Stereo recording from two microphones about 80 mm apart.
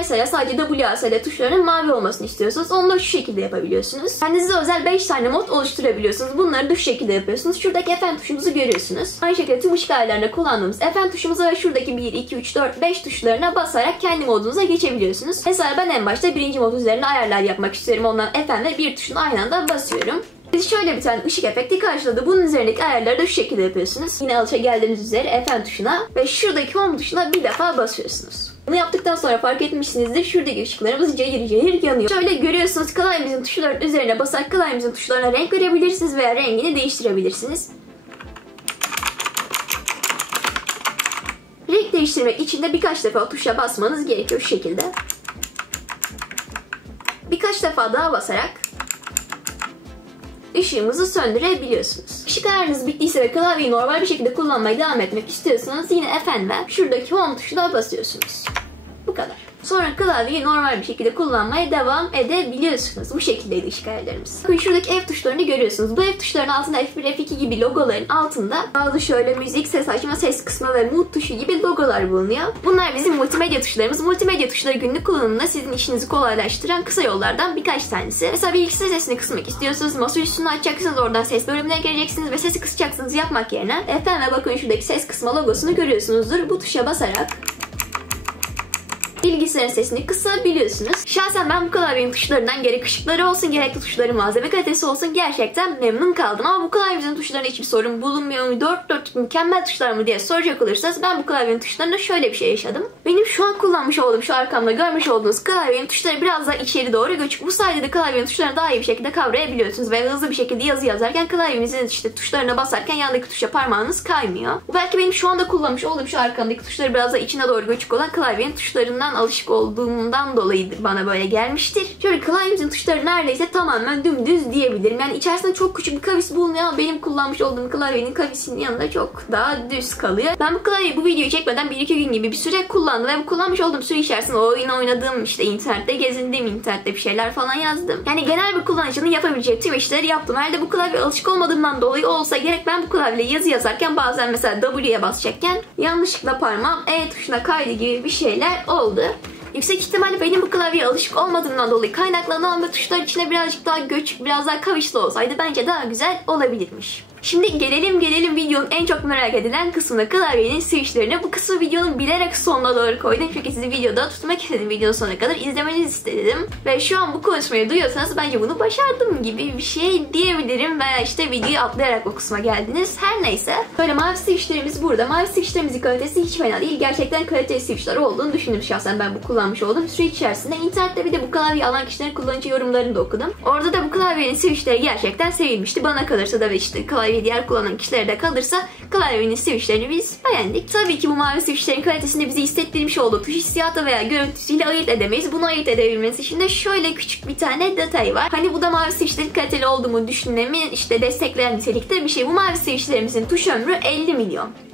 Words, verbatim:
Mesela sadece W A S D tuşlarının mavi olmasını istiyorsanız onu da şu şekilde yapabiliyorsunuz. Kendinize özel beş tane mod oluşturabiliyorsunuz. Bunları da şu şekilde yapıyorsunuz. Şuradaki F N tuşumuzu görüyorsunuz. Aynı şekilde tüm ışık ayarlarında kullandığımız F N tuşumuza ve şuradaki bir, iki, üç, dört, beş tuşlarına basarak kendi modunuza geçebiliyorsunuz. Mesela ben en başta birinci mod üzerine ayarlar yapmak istiyorum. Ondan F N ve bir tuşuna aynı anda basıyorum. Biz şöyle bir tane ışık efekti karşıladı. Bunun üzerindeki ayarları da şu şekilde yapıyorsunuz. Yine alışa geldiğimiz üzere F N tuşuna ve şuradaki home tuşuna bir defa basıyorsunuz. Bunu yaptıktan sonra fark etmişsinizdir. Şuradaki ışıklarımız cayır cayır yanıyor. Şöyle görüyorsunuz, klavyenizin tuşlarının üzerine basarak klavyenizin tuşlarına renk verebilirsiniz veya rengini değiştirebilirsiniz. Renk değiştirmek için de birkaç defa tuşa basmanız gerekiyor şu şekilde. Birkaç defa daha basarak ışığımızı söndürebiliyorsunuz. Işık ayarınız bittiyse ve klavyeyi normal bir şekilde kullanmaya devam etmek istiyorsanız yine F N ve şuradaki home tuşuna basıyorsunuz. Bu kadar. Sonra klavyeyi normal bir şekilde kullanmaya devam edebiliyorsunuz. Bu şekildeydi ışık ayarlarımız. Bakın şuradaki F tuşlarını görüyorsunuz. Bu F tuşlarının altında F bir, F iki gibi logoların altında bazı şöyle müzik, ses açma, ses kısmı ve mood tuşu gibi logolar bulunuyor. Bunlar bizim multimedya tuşlarımız. Multimedya tuşları günlük kullanımında sizin işinizi kolaylaştıran kısa yollardan birkaç tanesi. Mesela bilgisayar sesini kısmak istiyorsanız masaüstünü açacaksınız, oradan ses bölümüne geleceksiniz ve sesi kısacaksınız yapmak yerine F N ve bakın şuradaki ses kısma logosunu görüyorsunuzdur. Bu tuşa basarak bilgisayarın sesini kısabiliyorsunuz. Şahsen ben bu klavyenin tuşlarından gerek ışıkları olsun, gerekli tuşların malzeme kalitesi olsun gerçekten memnun kaldım. Ama bu klavyenin tuşlarında hiçbir sorun bulunmuyor mu? Dört dörtlük mükemmel tuşlar mı diye soracak olursanız ben bu klavyenin tuşlarında şöyle bir şey yaşadım. Benim şu an kullanmış olduğum, şu arkamda görmüş olduğunuz klavyenin tuşları biraz daha içeri doğru göçük. Bu sayede de klavyenin tuşlarını daha iyi bir şekilde kavrayabiliyorsunuz ve hızlı bir şekilde yazı yazarken klavyenizin işte tuşlarına basarken yandaki tuşa parmağınız kaymıyor. Bu belki benim şu anda kullanmış olduğum şu arkamdaki tuşları biraz daha içine doğru göçük olan klavyenin tuşlarından alışık olduğumdan dolayıdır bana böyle gelmiştir. Şöyle klavyemizin tuşları neredeyse tamamen dümdüz diyebilirim. Yani içerisinde çok küçük bir kavis bulunuyor ama benim kullanmış olduğum klavyenin kavisinin yanında çok daha düz kalıyor. Ben bu klavyeyi bu videoyu çekmeden bir iki gün gibi bir süre kullandım ve bu kullanmış olduğum süre içerisinde oyun oynadığım, işte internette gezindiğim, internette bir şeyler falan yazdım. Yani genel bir kullanıcının yapabileceği tüm işleri yaptım. Herhalde bu klavye alışık olmadığımdan dolayı olsa gerek ben bu klavyeyle yazı yazarken bazen mesela W'ye basacakken yanlışlıkla parmağım E tuşuna kaydı gibi bir şeyler oldu. Yüksek ihtimalle benim bu klavyeye alışık olmadığımdan dolayı kaynaklanan ve tuşlar içine birazcık daha göçük, biraz daha kavisli olsaydı bence daha güzel olabilirmiş. Şimdi gelelim gelelim videonun en çok merak edilen kısmına, klavyenin switchlerine. Bu kısmı videonun bilerek sonuna doğru koydum çünkü sizi videoda tutmak istedim, videonun sonuna kadar izlemenizi istedim. Ve şu an bu konuşmayı duyuyorsanız bence bunu başardım gibi bir şey diyebilirim veya işte videoyu atlayarak o kısma geldiniz. Her neyse. Böyle mavi switchlerimiz burada. Mavi switchlerimizin kalitesi hiç fena değil. Gerçekten kaliteli switchler olduğunu düşündüm şahsen ben bu kullanmış olduğum süre içerisinde. İnternette bir de bu klavyeyi alan kişilerin kullanıcı yorumlarını da okudum. Orada da bu klavyenin switchleri gerçekten sevilmişti. Bana kalırsa da ve işte klavye diğer kullanan kişilere de kalırsa klavyenin switchlerini biz beğendik. Tabii ki bu mavi switchlerin kalitesini bize hissettirmiş olduğu tuş hissiyatı veya görüntüsüyle ayırt edemeyiz. Bunu ayırt edebilmeniz için de şöyle küçük bir tane detay var. Hani bu da mavi switchlerin kaliteli olduğumu düşünmemi işte destekleyen nitelikte bir şey. Bu mavi switchlerimizin tuş ömrü elli milyon.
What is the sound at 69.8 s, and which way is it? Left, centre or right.
Speech, left.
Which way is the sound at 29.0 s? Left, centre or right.
Centre.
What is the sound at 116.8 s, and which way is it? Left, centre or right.
Speech, centre.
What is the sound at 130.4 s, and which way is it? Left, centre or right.
A woman's voice, centre.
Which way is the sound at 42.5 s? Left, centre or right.
Left.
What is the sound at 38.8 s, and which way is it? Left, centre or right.
Typing, centre.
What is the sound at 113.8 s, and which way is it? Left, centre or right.
A woman's voice, centre.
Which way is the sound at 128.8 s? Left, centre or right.
Left.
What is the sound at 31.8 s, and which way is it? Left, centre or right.
A woman's voice, left.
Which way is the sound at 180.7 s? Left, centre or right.
Centre.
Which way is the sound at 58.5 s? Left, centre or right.
Centre.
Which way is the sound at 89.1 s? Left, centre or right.
Left.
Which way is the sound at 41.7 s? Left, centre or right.
Left.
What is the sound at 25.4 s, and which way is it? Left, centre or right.
Speech, centre.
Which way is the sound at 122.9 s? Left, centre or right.
Left.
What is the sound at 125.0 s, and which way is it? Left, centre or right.
Speech, left.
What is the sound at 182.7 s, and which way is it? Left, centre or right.
A woman's voice, centre.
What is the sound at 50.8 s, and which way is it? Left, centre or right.
Speech, left.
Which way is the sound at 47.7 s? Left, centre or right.
Left.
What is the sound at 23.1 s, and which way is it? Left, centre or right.
A woman's voice, left.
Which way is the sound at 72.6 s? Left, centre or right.
Centre.